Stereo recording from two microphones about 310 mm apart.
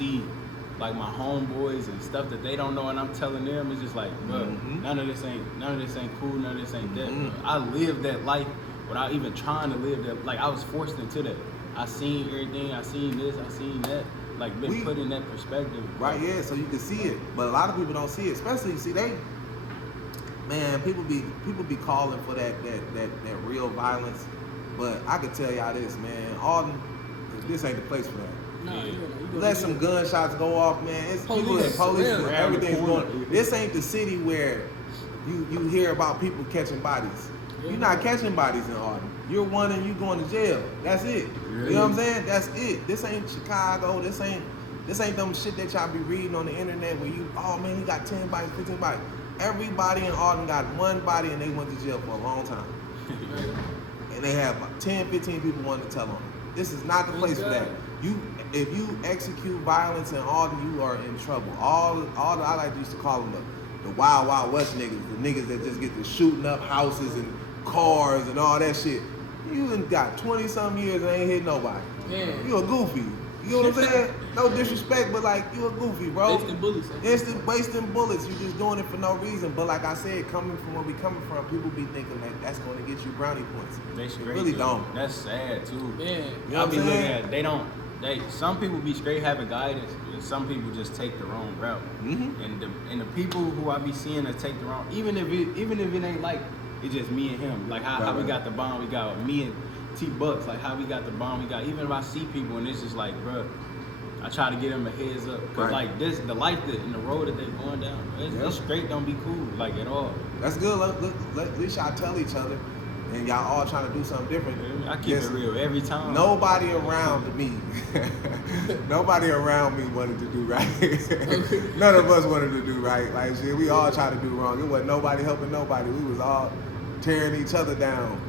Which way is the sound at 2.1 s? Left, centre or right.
Centre.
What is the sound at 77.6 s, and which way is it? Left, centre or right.
A man's voice, centre.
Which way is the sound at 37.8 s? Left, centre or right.
Centre.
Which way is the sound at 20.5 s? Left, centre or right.
Left.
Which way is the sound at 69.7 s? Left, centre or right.
Centre.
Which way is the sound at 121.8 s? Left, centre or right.
Centre.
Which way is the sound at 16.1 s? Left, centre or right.
Centre.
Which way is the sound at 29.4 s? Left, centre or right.
Centre.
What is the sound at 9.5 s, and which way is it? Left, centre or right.
Speech, centre.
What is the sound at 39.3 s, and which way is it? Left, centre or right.
Speech, centre.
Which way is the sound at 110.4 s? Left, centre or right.
Centre.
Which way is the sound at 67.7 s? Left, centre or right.
Centre.